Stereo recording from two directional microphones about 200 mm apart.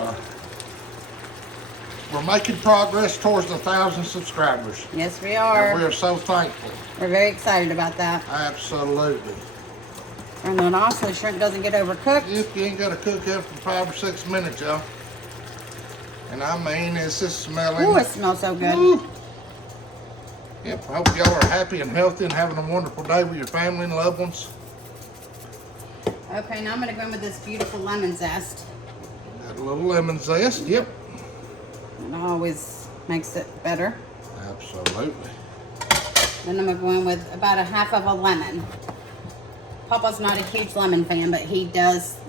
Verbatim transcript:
Uh, we're making progress towards a thousand subscribers. Yes, we are. And we are so thankful. We're very excited about that. Absolutely. And then also, shrimp doesn't get overcooked. If you ain't got to cook it for five or six minutes, y'all. And I mean, it's just smelling. Ooh, it smells so good. Ooh. Yep, I hope y'all are happy and healthy and having a wonderful day with your family and loved ones. Okay, now I'm going to go in with this beautiful lemon zest. Got a little lemon zest, yep. It always makes it better. Absolutely. Then I'm going to go in with about a half of a lemon. Papa's not a huge lemon fan, but he does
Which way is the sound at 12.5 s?
5° right (ahead or behind).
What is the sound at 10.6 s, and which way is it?
Speech, 20° right (ahead or behind).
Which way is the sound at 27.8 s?
20° right (ahead or behind).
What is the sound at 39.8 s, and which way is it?
Speech, 15° right (ahead or behind).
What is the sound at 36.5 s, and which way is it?
A woman's voice, 20° right (ahead or behind).